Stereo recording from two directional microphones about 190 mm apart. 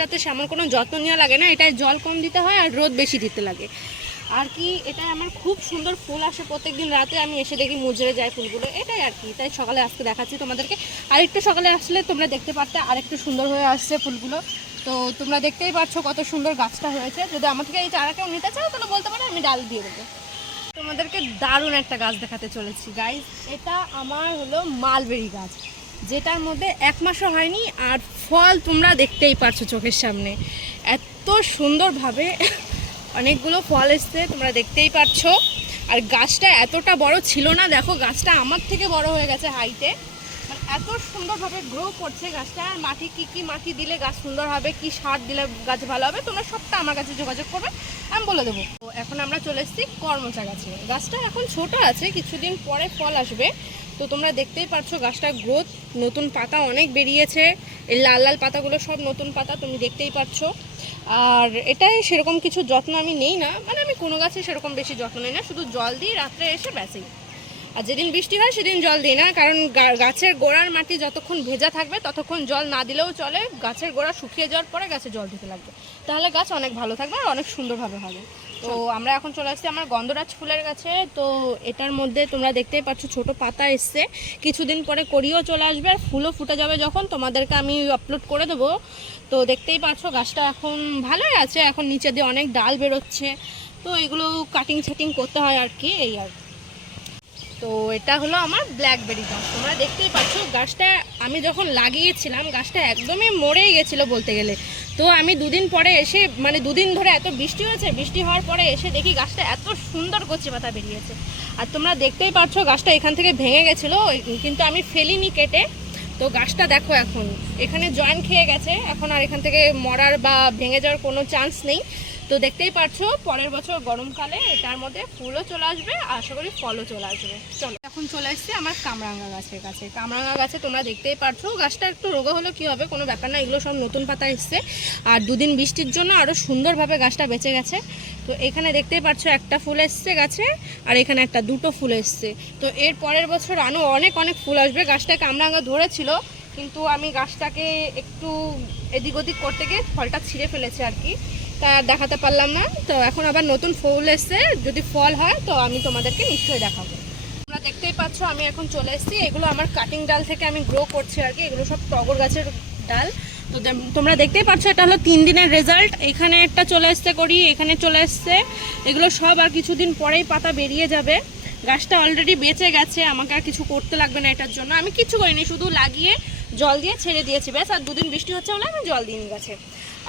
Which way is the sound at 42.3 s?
10° right (ahead or behind).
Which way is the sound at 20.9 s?
10° right (ahead or behind).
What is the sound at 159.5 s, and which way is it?
Speech, 30° right (ahead or behind).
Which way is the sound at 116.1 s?
50° right (ahead or behind).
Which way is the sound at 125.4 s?
5° right (ahead or behind).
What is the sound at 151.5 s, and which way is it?
Speech, 35° right (ahead or behind).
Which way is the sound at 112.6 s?
35° right (ahead or behind).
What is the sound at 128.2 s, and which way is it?
Speech, 5° right (ahead or behind).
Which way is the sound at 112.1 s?
30° right (ahead or behind).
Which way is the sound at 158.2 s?
30° right (ahead or behind).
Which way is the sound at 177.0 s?
10° right (ahead or behind).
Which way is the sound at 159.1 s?
50° right (ahead or behind).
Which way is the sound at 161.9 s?
50° right (ahead or behind).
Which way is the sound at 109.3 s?
10° right (ahead or behind).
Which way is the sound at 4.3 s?
40° right (ahead or behind).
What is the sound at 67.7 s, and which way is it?
A woman's voice, 40° right (ahead or behind).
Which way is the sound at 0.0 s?
35° right (ahead or behind).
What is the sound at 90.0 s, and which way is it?
A woman's voice, 30° right (ahead or behind).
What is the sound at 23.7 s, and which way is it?
Speech, 25° right (ahead or behind).